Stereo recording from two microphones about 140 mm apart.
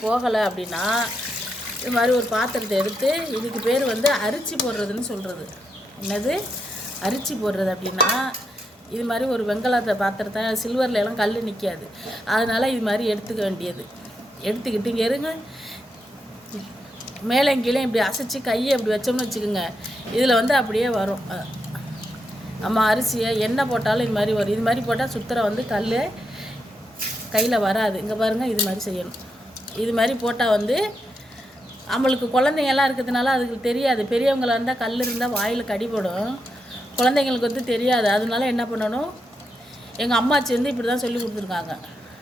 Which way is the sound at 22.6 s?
Centre (ahead or behind).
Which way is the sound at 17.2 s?
Centre (ahead or behind).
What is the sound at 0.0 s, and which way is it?
A woman's voice, 5° right (ahead or behind).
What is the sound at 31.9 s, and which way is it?
A woman's voice, 5° left (ahead or behind).